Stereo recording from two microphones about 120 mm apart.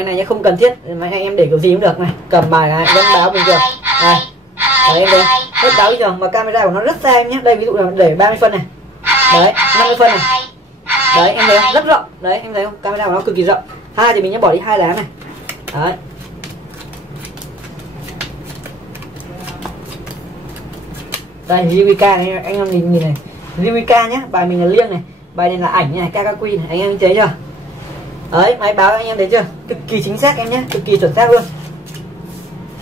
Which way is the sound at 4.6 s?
15° right (ahead or behind).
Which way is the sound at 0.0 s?
25° right (ahead or behind).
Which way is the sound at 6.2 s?
25° right (ahead or behind).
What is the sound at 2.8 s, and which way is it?
Speech, 15° right (ahead or behind).